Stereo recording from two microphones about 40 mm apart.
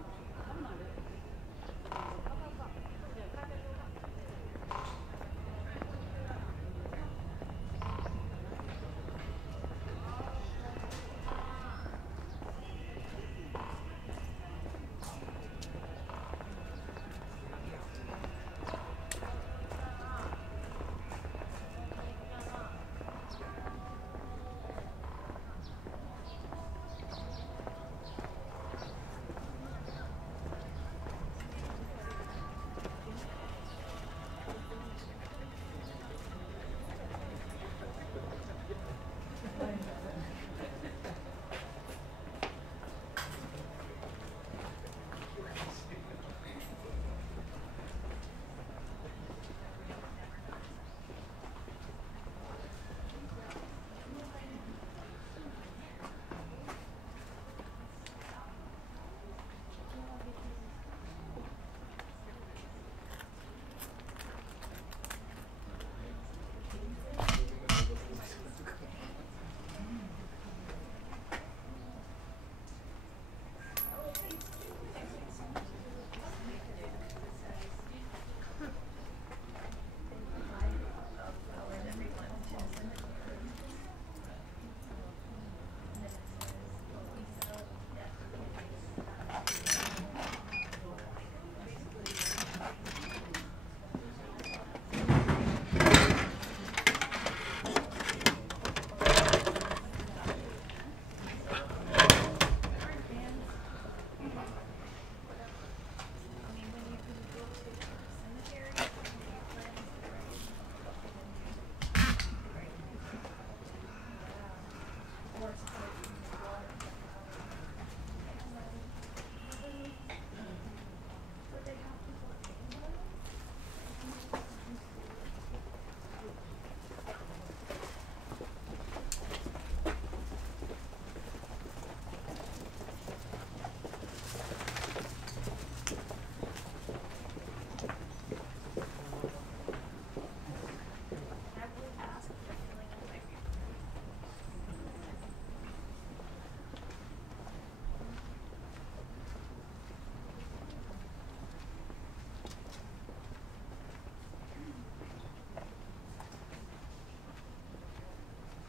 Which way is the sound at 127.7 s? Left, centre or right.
Centre.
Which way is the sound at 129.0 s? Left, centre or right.
Centre.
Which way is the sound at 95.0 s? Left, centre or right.
Centre.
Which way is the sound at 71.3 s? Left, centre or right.
Centre.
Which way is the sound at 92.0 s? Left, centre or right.
Centre.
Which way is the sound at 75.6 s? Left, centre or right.
Centre.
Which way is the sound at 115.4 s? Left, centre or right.
Centre.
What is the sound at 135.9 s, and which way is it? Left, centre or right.
Horse, right.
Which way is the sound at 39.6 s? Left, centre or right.
Centre.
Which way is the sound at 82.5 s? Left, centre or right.
Centre.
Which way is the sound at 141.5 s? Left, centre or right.
Centre.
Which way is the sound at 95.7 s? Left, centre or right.
Centre.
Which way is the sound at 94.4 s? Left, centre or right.
Centre.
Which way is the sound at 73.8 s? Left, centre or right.
Right.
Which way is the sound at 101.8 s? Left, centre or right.
Centre.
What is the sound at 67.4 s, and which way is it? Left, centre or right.
Music, centre.